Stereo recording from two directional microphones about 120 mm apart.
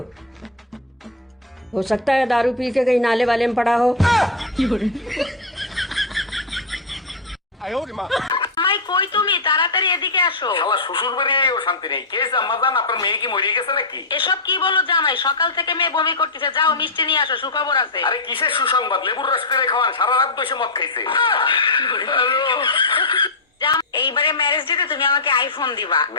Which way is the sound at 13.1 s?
40° left (ahead or behind).